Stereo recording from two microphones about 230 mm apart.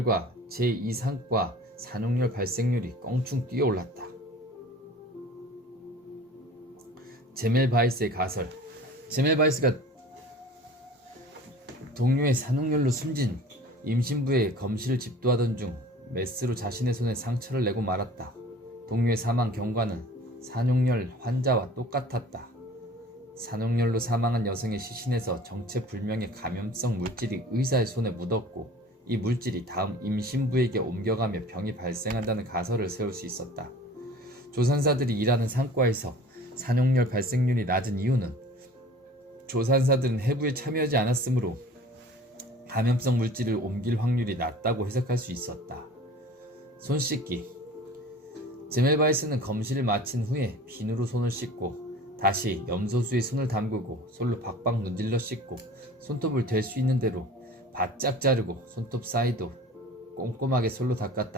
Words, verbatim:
결과 제이 상과 산후우열 발생률이 껑충 뛰어올랐다. 제멜바이스의 가설. 제멜바이스가 동료의 산후우열로 숨진 임신부의 검시를 집도하던 중 메스로 자신의 손에 상처를 내고 말았다. 동료의 사망 경과는 산후우열 환자와 똑같았다. 산후우열로 사망한 여성의 시신에서 정체불명의 감염성 물질이 의사의 손에 묻었고 이 물질이 다음 임신부에게 옮겨가며 병이 발생한다는 가설을 세울 수 있었다. 조산사들이 일하는 상과에서 산후우열 발생률이 낮은 이유는 조산사들은 해부에 참여하지 않았으므로 감염성 물질을 옮길 확률이 낮다고 해석할 수 있었다. 손 씻기. 제멜바이스는 검시를 마친 후에 비누로 손을 씻고 다시 염소수에 손을 담그고 솔로 박박 문질러 씻고 손톱을 댈 수 있는 대로 바짝 자르고 손톱 사이도 꼼꼼하게 솔로 닦았다.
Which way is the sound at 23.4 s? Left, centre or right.
Right.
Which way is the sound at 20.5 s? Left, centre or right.
Right.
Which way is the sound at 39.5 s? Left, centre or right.
Right.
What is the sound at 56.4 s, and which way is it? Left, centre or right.
Speech, right.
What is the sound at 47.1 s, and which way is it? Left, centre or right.
Speech, right.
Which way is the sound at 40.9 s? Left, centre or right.
Right.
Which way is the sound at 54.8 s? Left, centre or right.
Right.